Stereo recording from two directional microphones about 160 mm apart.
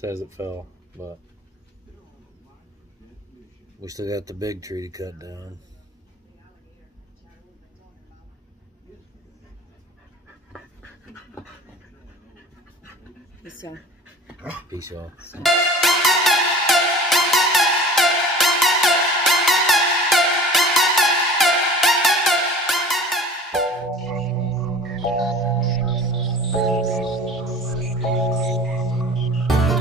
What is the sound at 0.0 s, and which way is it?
Speech, 15° right (ahead or behind).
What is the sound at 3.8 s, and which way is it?
Speech, 20° right (ahead or behind).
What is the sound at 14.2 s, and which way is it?
Dog, 5° right (ahead or behind).